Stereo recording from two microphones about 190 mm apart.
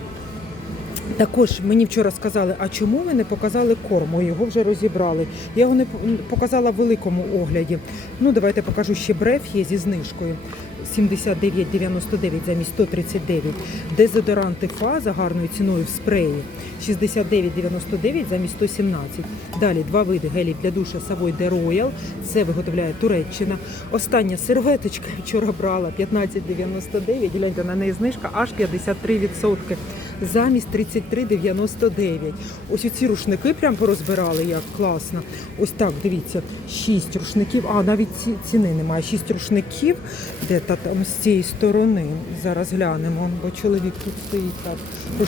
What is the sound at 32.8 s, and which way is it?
Speech, 50° left (ahead or behind).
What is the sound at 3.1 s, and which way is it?
Speech, 65° left (ahead or behind).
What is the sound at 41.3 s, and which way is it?
Speech, 60° left (ahead or behind).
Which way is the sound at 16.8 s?
40° left (ahead or behind).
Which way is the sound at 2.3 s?
50° left (ahead or behind).